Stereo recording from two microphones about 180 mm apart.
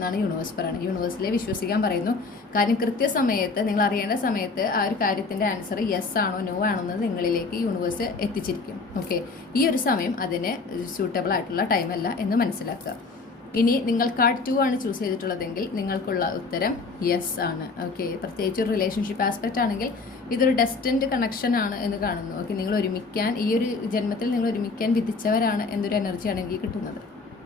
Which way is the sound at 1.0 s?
60° left (ahead or behind).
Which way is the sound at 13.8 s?
55° left (ahead or behind).